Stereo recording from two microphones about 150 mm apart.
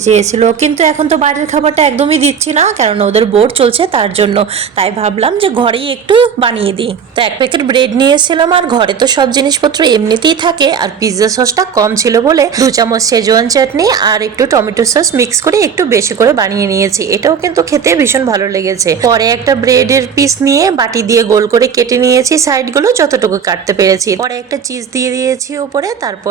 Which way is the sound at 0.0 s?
50° right (ahead or behind).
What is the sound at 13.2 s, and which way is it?
A woman's voice, 25° right (ahead or behind).